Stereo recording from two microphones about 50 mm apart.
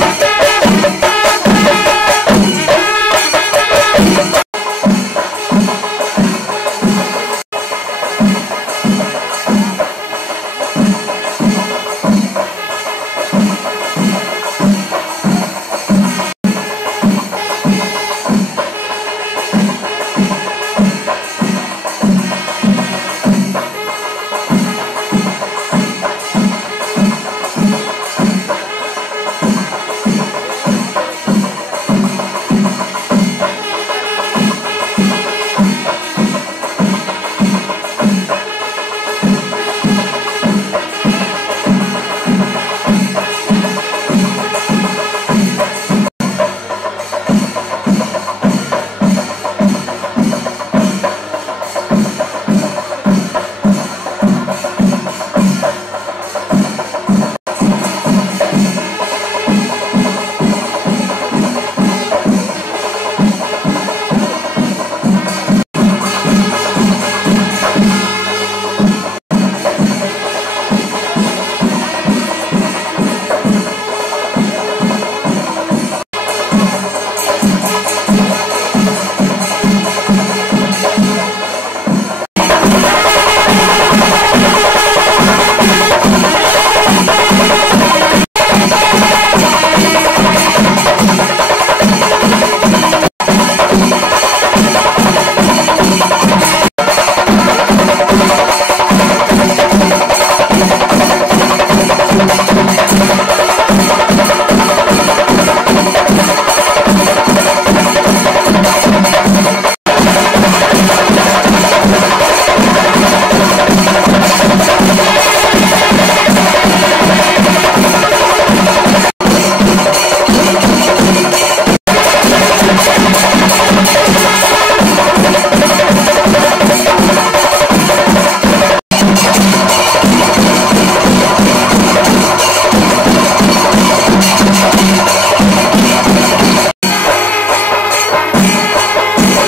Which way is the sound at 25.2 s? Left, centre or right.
Right.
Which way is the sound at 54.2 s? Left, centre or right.
Right.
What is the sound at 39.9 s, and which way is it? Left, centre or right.
Music, right.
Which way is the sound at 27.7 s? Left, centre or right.
Right.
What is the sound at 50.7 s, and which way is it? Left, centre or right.
Music, centre.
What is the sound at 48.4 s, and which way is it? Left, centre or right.
Music, centre.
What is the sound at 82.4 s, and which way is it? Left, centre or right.
Music, right.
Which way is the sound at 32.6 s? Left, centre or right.
Right.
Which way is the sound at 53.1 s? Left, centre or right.
Right.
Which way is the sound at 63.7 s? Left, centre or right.
Right.